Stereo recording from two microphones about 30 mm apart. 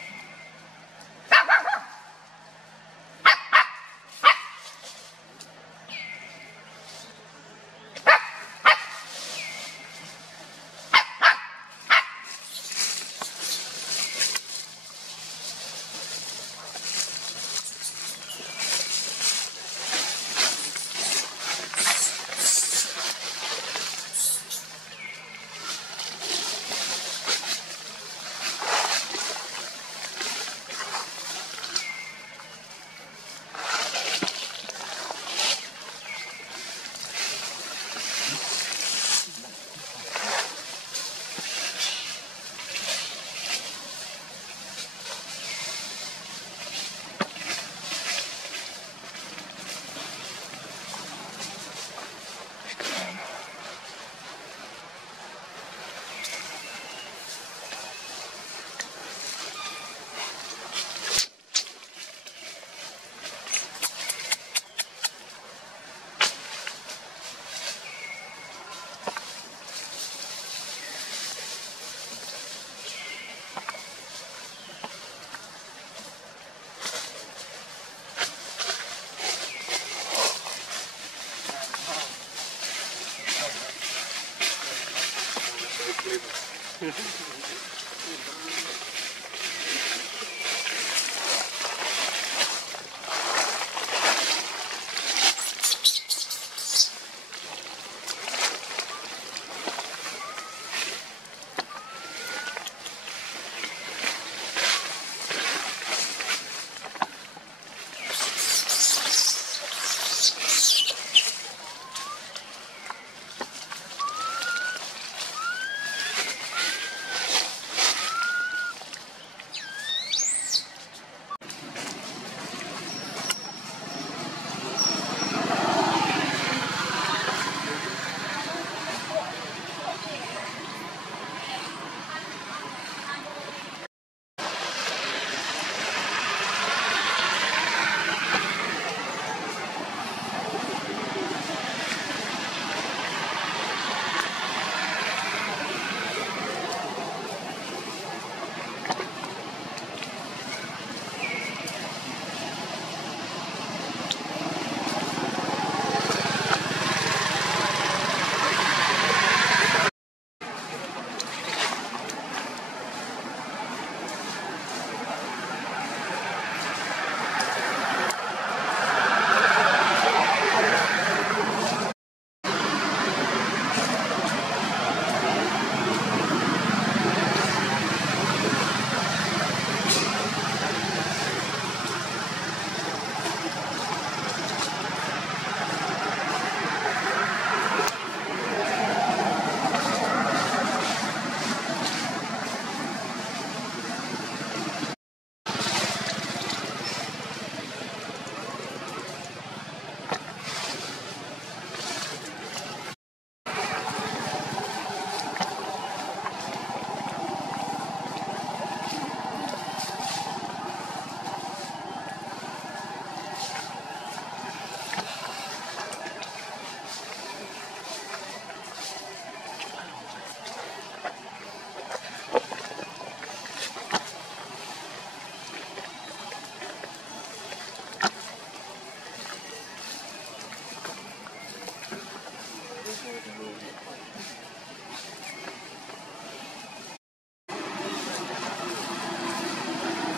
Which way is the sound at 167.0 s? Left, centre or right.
Centre.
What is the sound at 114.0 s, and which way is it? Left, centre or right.
Bird, right.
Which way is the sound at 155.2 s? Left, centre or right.
Centre.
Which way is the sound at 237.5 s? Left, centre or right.
Centre.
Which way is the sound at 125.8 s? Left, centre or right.
Centre.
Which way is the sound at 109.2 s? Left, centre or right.
Centre.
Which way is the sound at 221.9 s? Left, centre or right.
Centre.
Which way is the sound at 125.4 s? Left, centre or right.
Centre.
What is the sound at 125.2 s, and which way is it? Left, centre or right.
Vehicle, centre.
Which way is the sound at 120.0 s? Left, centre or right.
Left.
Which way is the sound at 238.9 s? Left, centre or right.
Centre.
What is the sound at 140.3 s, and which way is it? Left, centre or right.
Vehicle, centre.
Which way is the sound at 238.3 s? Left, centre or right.
Left.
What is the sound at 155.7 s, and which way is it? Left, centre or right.
Vehicle, centre.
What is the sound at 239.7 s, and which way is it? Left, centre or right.
Vehicle, centre.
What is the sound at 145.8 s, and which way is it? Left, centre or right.
Music, right.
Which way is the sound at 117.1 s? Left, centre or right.
Right.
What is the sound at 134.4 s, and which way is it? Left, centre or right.
Vehicle, centre.